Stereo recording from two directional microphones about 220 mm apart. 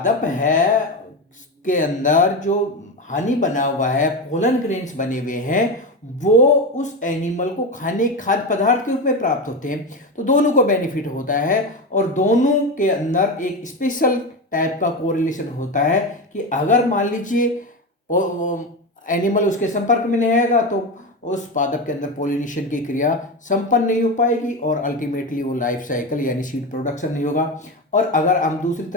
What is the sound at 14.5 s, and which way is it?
Speech, 35° left (ahead or behind).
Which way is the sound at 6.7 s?
35° left (ahead or behind).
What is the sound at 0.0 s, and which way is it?
Speech, 35° left (ahead or behind).